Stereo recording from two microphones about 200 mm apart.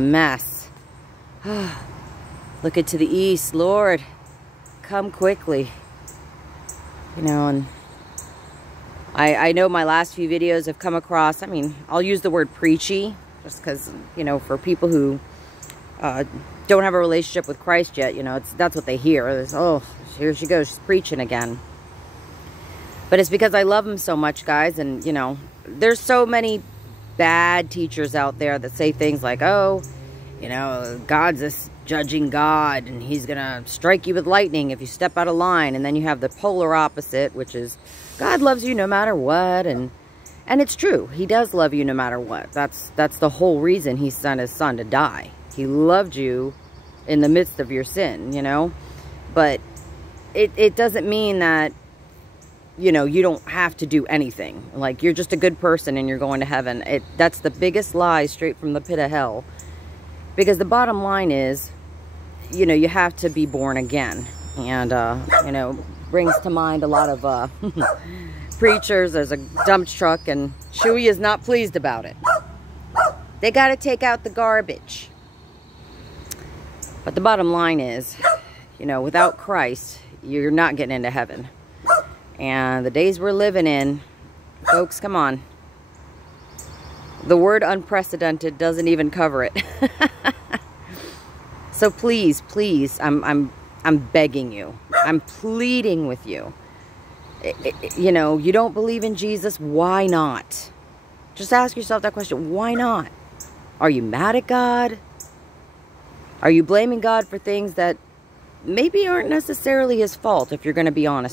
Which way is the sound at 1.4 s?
5° left (ahead or behind).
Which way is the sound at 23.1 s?
Centre (ahead or behind).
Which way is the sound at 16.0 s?
5° left (ahead or behind).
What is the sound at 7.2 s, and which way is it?
Speech, 15° left (ahead or behind).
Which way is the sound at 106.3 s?
5° left (ahead or behind).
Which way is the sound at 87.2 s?
5° left (ahead or behind).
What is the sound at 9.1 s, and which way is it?
Speech, centre (ahead or behind).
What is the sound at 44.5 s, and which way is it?
Speech, 5° left (ahead or behind).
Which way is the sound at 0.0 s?
5° left (ahead or behind).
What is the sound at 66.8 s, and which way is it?
Speech, 20° right (ahead or behind).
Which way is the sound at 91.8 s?
5° left (ahead or behind).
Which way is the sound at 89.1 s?
Centre (ahead or behind).